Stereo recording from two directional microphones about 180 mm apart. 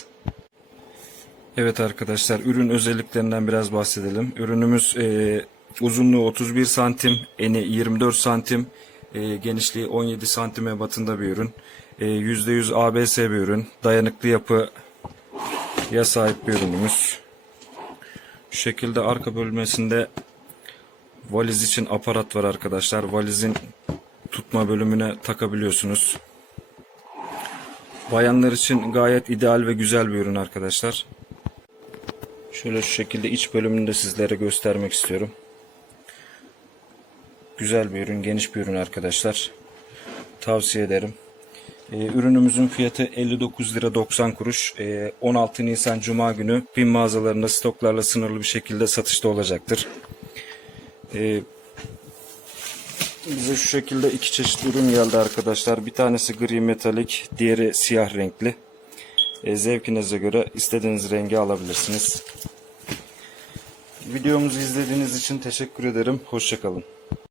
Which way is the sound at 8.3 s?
Centre (ahead or behind).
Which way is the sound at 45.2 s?
20° left (ahead or behind).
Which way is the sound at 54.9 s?
25° right (ahead or behind).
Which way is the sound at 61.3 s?
20° right (ahead or behind).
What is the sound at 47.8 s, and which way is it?
A man's voice, 5° right (ahead or behind).